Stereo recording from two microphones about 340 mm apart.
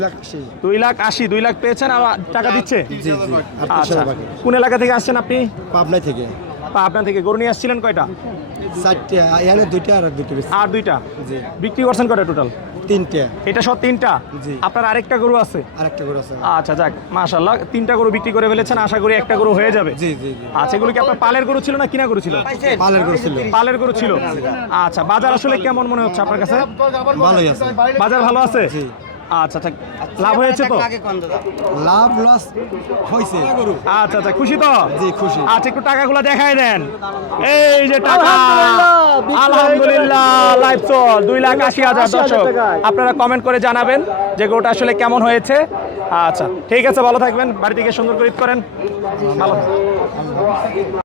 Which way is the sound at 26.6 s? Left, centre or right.
Left.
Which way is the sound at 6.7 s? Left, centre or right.
Left.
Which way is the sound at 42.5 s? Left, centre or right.
Centre.